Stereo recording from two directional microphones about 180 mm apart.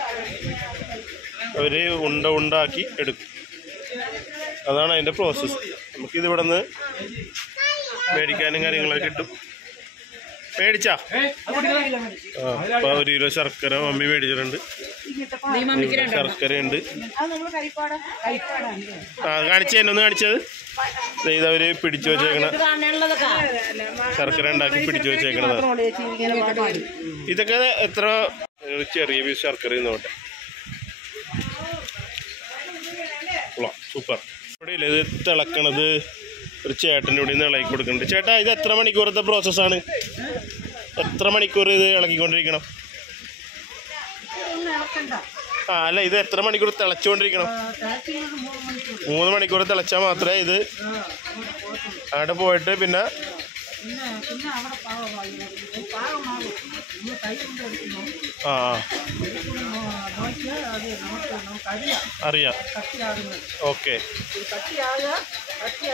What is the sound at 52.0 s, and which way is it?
Speech, 20° right (ahead or behind).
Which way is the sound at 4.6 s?
10° right (ahead or behind).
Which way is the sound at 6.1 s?
20° right (ahead or behind).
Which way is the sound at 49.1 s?
25° right (ahead or behind).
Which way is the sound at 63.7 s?
10° right (ahead or behind).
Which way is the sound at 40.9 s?
45° right (ahead or behind).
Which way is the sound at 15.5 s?
80° right.